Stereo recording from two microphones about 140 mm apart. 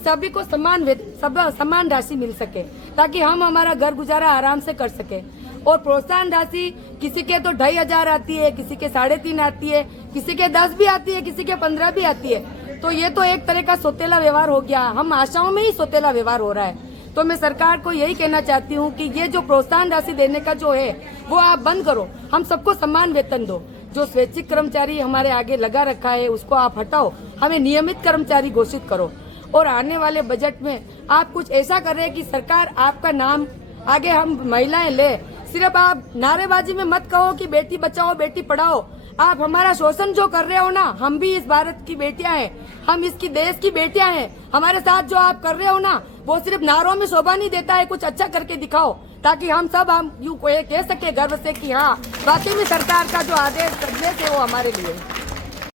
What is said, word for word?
सभी को समान सब समान राशि मिल सके ताकि हम हमारा घर गुजारा आराम से कर सके। और प्रोत्साहन राशि किसी के तो ढाई हजार आती है, किसी के साढ़े तीन आती है, किसी के दस भी आती है, किसी के पंद्रह भी आती है। तो ये तो एक तरह का सौतेला व्यवहार हो गया, हम आशाओं में ही सौतेला व्यवहार हो रहा है। तो मैं सरकार को यही कहना चाहती हूँ कि ये जो प्रोत्साहन राशि देने का जो है वो आप बंद करो, हम सबको समान वेतन दो। जो स्वैच्छिक कर्मचारी हमारे आगे लगा रखा है उसको आप हटाओ, हमें नियमित कर्मचारी घोषित करो। और आने वाले बजट में आप कुछ ऐसा करें कि सरकार आपका नाम आगे हम महिलाएं ले। सिर्फ आप नारेबाजी में मत कहो कि बेटी बचाओ बेटी पढ़ाओ। आप हमारा शोषण जो कर रहे हो ना, हम भी इस भारत की बेटियां हैं, हम इसकी देश की बेटियां हैं। हमारे साथ जो आप कर रहे हो ना वो सिर्फ नारों में शोभा नहीं देता है, कुछ अच्छा करके दिखाओ ताकि हम सब हम यूँ कह सके गर्व से कि हाँ वाकई में सरकार का जो आदेश निर्देश है वो हमारे लिए।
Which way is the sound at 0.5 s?
40° left (ahead or behind).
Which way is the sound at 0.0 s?
55° left (ahead or behind).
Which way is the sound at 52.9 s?
10° left (ahead or behind).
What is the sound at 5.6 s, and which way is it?
A woman's voice, 60° left (ahead or behind).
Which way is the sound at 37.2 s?
35° left (ahead or behind).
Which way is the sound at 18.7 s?
40° left (ahead or behind).